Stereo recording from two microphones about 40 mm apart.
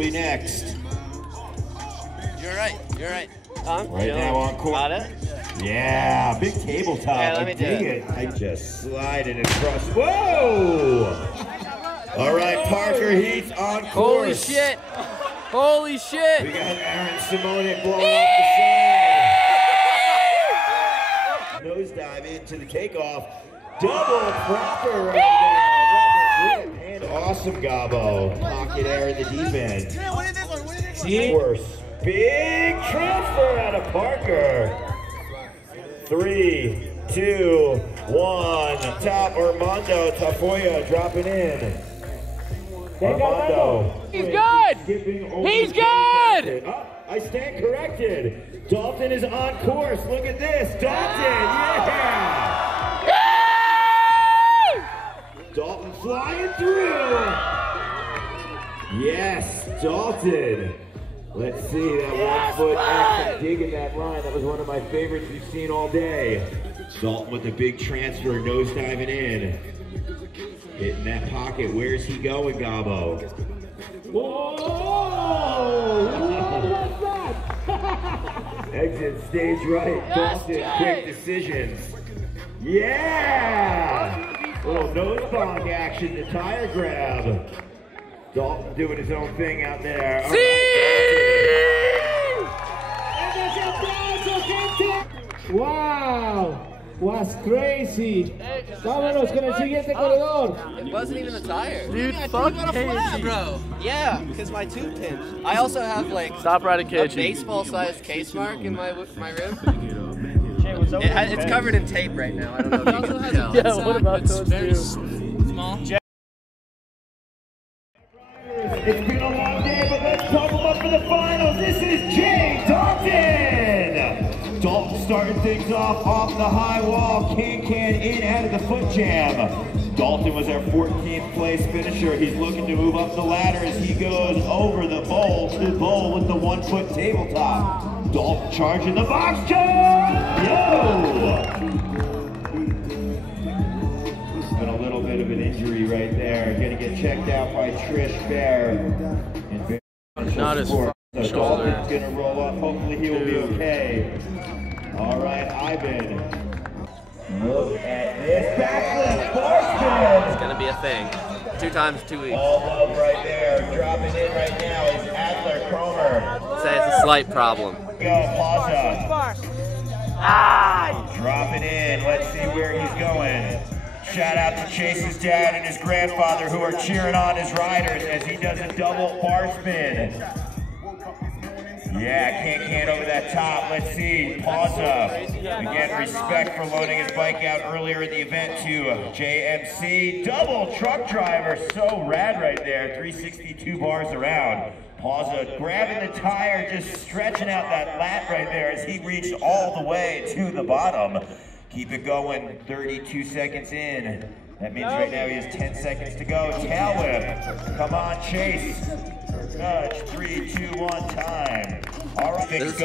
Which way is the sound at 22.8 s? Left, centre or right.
Right.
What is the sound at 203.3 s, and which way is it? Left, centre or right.
A man's voice, left.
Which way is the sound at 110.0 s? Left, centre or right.
Centre.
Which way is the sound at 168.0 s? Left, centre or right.
Left.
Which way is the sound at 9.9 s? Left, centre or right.
Centre.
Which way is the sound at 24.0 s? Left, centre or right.
Centre.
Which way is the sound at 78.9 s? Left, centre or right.
Centre.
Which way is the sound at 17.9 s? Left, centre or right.
Centre.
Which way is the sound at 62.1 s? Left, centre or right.
Right.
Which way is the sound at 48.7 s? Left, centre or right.
Right.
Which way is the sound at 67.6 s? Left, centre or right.
Right.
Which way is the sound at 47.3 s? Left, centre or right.
Right.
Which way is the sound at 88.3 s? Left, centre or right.
Right.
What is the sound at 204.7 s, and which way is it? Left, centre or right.
A man's voice, centre.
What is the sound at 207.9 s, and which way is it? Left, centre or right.
A man's voice, left.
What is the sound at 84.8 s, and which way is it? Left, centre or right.
Speech, right.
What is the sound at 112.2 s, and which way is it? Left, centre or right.
A man's voice, right.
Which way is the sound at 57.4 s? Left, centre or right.
Right.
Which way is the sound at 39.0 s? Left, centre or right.
Right.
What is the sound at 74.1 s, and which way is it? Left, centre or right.
Music, right.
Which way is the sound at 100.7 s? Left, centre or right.
Centre.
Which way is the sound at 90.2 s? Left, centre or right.
Centre.